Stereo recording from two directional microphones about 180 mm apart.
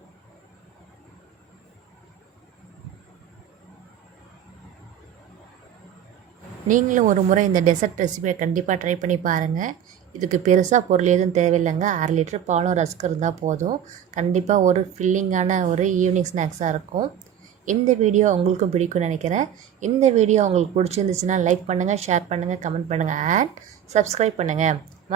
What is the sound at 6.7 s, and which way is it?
A woman's voice, 45° right (ahead or behind).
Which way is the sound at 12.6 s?
40° right (ahead or behind).